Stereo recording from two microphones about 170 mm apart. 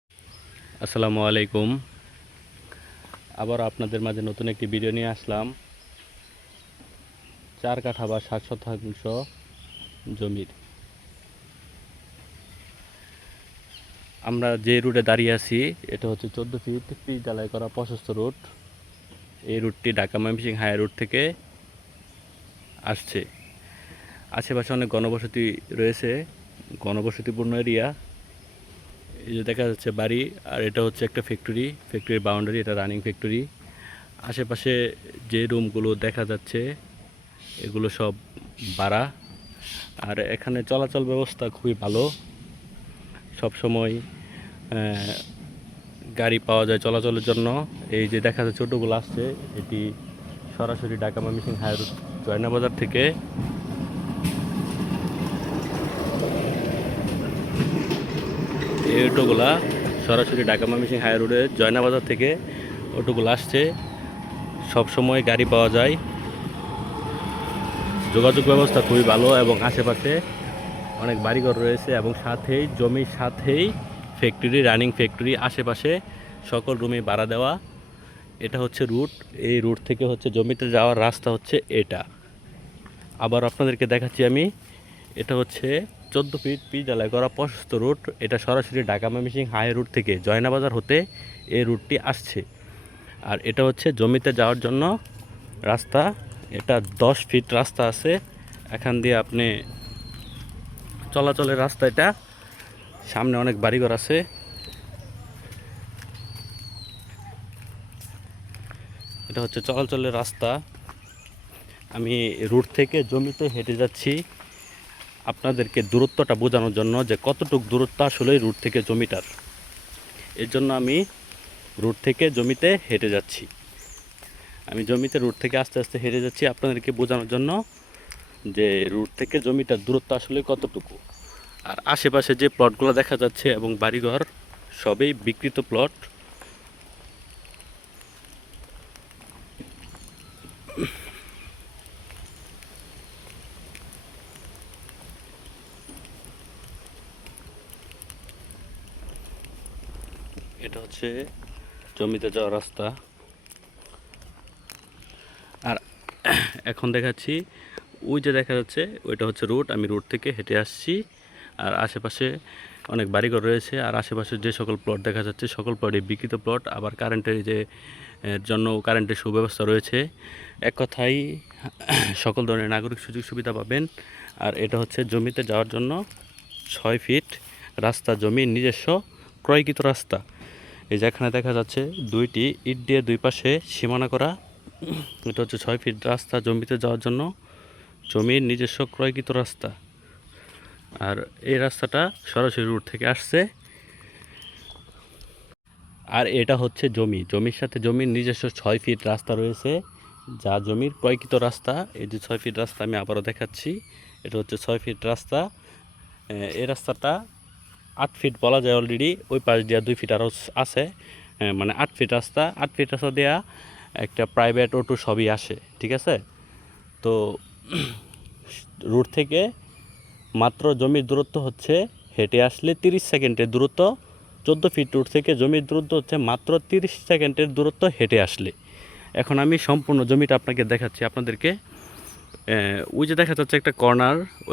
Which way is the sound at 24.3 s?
15° right (ahead or behind).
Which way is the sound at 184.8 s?
15° left (ahead or behind).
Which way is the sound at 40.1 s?
10° right (ahead or behind).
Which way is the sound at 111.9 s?
Centre (ahead or behind).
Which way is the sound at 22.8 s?
10° right (ahead or behind).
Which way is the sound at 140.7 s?
5° right (ahead or behind).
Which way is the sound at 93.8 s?
5° right (ahead or behind).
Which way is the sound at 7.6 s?
25° right (ahead or behind).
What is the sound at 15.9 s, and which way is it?
Speech, 25° right (ahead or behind).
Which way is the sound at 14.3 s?
10° right (ahead or behind).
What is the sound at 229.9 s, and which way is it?
Speech, 25° right (ahead or behind).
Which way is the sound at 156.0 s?
5° right (ahead or behind).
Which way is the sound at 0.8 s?
10° right (ahead or behind).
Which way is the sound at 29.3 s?
Centre (ahead or behind).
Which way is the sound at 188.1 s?
Centre (ahead or behind).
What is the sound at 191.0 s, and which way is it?
Speech, 5° right (ahead or behind).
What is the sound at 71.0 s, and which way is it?
Speech, 15° right (ahead or behind).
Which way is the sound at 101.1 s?
10° right (ahead or behind).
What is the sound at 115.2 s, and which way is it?
Speech, 10° right (ahead or behind).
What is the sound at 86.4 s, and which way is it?
Speech, 20° right (ahead or behind).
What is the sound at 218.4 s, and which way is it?
Speech, 10° left (ahead or behind).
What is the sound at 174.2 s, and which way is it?
Speech, 15° right (ahead or behind).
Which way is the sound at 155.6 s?
15° right (ahead or behind).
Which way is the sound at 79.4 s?
20° right (ahead or behind).